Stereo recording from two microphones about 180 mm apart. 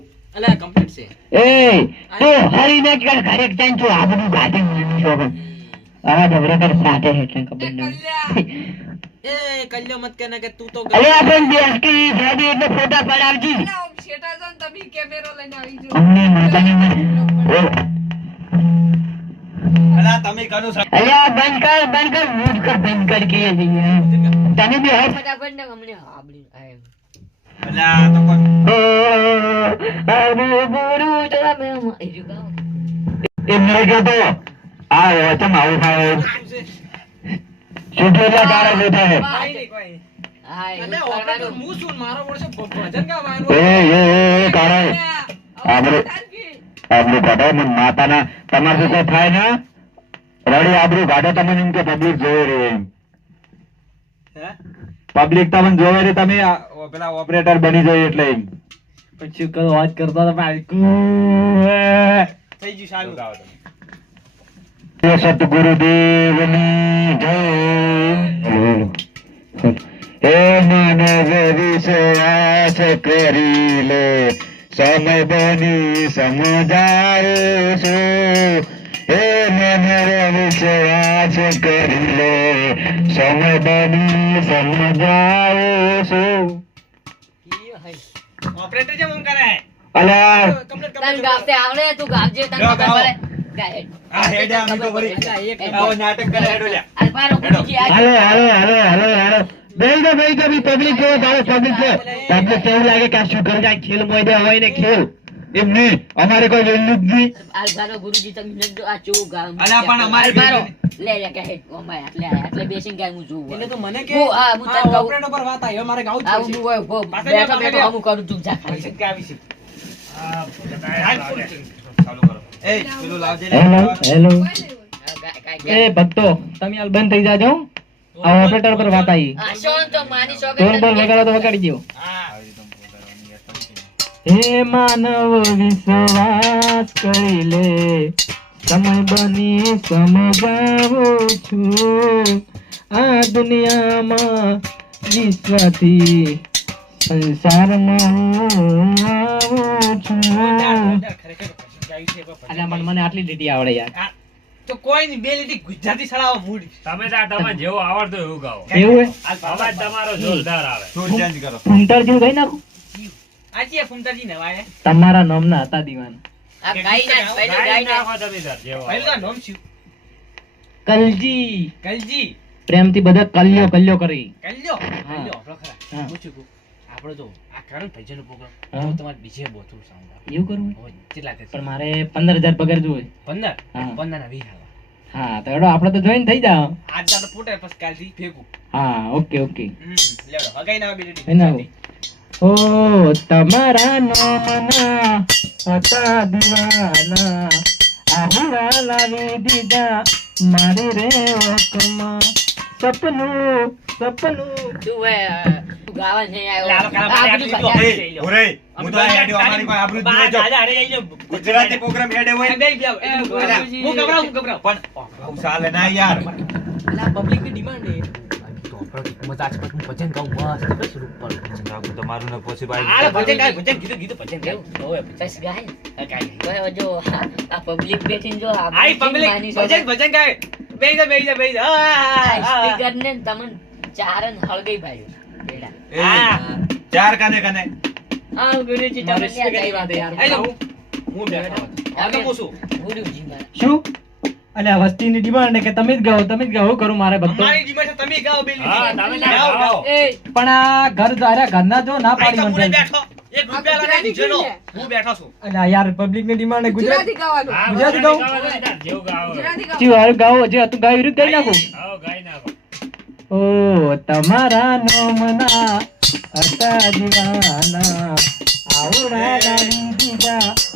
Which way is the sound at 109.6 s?
80° left.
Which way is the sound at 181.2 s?
40° left (ahead or behind).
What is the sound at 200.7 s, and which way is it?
Speech, 30° left (ahead or behind).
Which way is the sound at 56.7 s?
15° left (ahead or behind).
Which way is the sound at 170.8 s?
60° left (ahead or behind).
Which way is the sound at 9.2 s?
90° left.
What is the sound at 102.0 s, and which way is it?
Speech, 65° left (ahead or behind).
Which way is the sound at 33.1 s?
15° left (ahead or behind).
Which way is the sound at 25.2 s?
15° left (ahead or behind).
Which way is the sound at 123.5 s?
45° left (ahead or behind).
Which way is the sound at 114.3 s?
15° left (ahead or behind).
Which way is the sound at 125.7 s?
55° left (ahead or behind).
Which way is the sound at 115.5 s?
35° left (ahead or behind).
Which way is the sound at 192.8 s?
60° left (ahead or behind).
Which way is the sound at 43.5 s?
60° left (ahead or behind).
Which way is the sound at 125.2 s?
90° left.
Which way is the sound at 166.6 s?
90° left.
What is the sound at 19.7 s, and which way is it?
A man's voice, 40° left (ahead or behind).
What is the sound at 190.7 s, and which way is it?
Speech, 60° left (ahead or behind).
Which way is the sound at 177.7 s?
45° left (ahead or behind).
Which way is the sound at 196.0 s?
10° left (ahead or behind).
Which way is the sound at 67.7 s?
35° left (ahead or behind).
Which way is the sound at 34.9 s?
25° left (ahead or behind).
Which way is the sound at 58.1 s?
40° left (ahead or behind).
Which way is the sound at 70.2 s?
60° left (ahead or behind).